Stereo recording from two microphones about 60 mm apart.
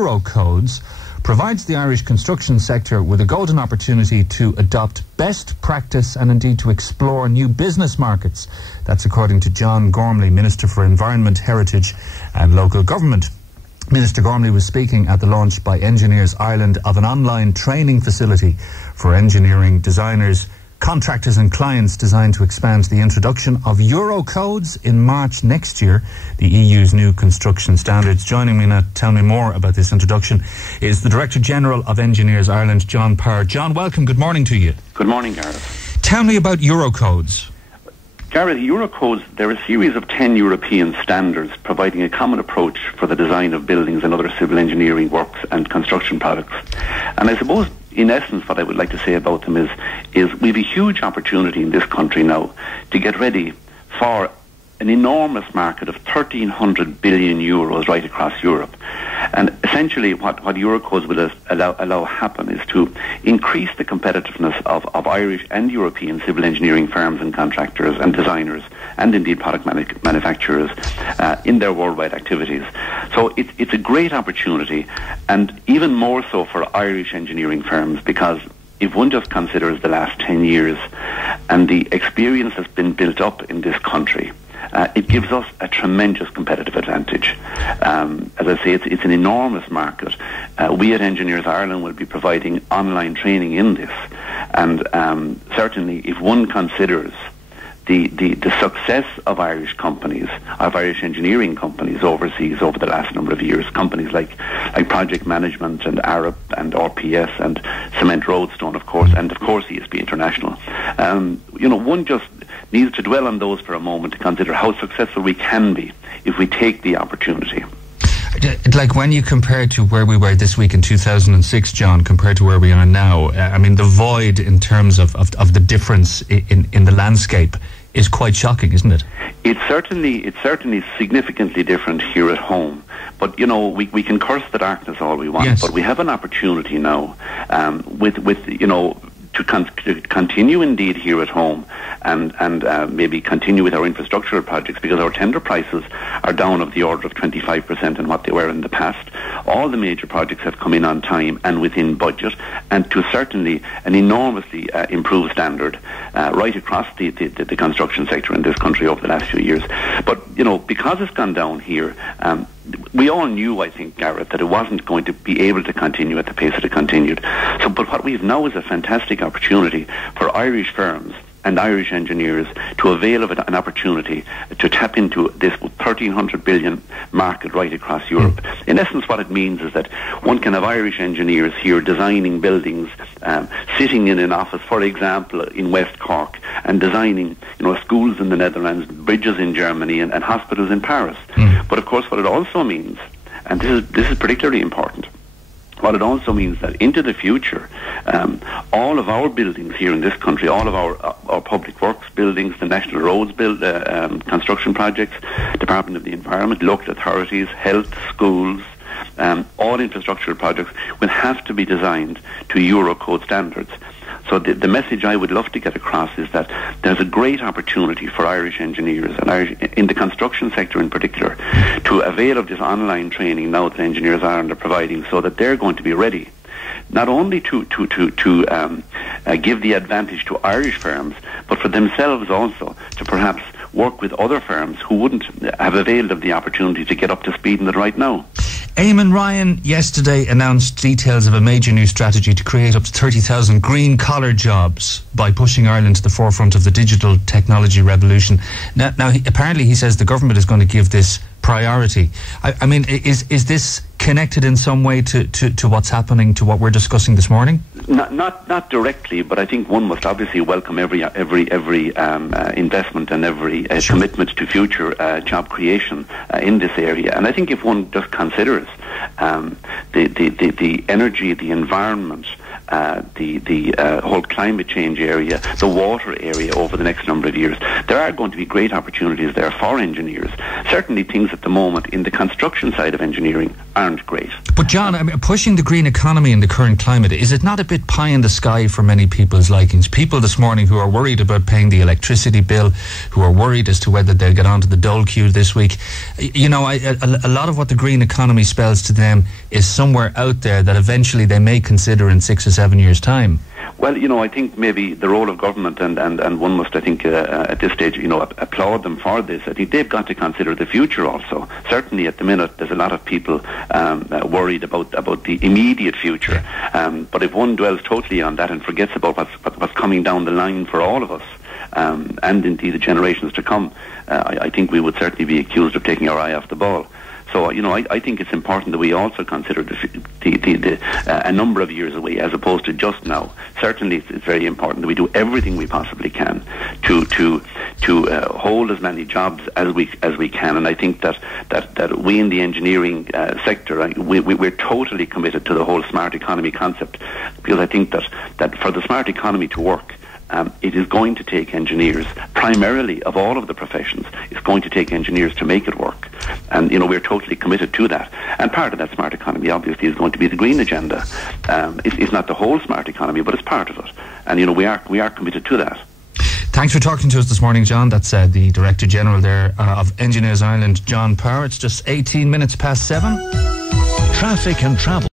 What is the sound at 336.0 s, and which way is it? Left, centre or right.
Speech, left.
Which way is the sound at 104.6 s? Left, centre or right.
Centre.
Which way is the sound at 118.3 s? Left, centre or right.
Centre.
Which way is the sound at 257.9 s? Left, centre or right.
Centre.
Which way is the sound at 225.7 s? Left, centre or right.
Centre.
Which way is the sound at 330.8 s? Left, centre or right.
Centre.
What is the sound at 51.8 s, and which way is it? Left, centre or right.
Speech, centre.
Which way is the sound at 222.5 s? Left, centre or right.
Centre.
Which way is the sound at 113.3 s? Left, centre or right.
Left.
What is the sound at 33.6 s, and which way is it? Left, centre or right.
Speech, right.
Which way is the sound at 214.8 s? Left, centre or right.
Centre.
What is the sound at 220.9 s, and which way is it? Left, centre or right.
Speech, left.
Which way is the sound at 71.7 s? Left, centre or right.
Centre.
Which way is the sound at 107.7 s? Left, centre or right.
Centre.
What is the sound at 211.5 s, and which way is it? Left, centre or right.
Speech, centre.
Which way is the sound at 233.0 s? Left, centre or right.
Centre.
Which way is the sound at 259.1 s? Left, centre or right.
Centre.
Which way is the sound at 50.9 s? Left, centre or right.
Left.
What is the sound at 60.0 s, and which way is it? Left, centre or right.
Speech, left.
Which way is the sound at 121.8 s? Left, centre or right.
Centre.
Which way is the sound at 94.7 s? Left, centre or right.
Left.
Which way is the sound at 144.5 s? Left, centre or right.
Centre.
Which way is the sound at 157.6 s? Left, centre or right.
Centre.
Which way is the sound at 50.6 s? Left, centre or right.
Centre.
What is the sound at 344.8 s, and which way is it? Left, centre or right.
Speech, left.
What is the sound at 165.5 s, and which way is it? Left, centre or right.
Speech, centre.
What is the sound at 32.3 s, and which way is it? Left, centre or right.
Speech, right.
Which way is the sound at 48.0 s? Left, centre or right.
Left.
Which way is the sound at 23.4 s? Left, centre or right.
Right.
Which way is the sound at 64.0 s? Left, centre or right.
Centre.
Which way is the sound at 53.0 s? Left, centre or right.
Left.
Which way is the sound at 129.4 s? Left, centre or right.
Centre.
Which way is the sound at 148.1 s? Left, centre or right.
Centre.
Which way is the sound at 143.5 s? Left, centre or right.
Centre.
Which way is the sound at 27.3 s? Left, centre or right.
Right.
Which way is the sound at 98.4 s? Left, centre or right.
Centre.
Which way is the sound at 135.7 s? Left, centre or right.
Centre.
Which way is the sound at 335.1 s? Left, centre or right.
Centre.